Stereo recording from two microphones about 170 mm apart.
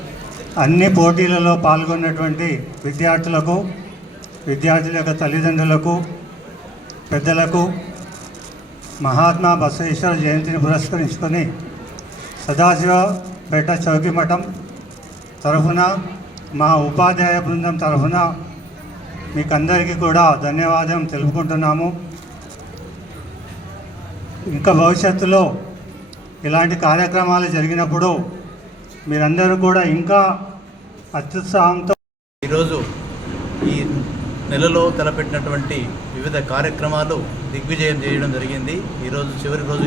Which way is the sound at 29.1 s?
40° left (ahead or behind).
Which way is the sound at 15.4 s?
40° left (ahead or behind).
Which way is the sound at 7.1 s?
40° left (ahead or behind).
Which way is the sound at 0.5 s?
40° left (ahead or behind).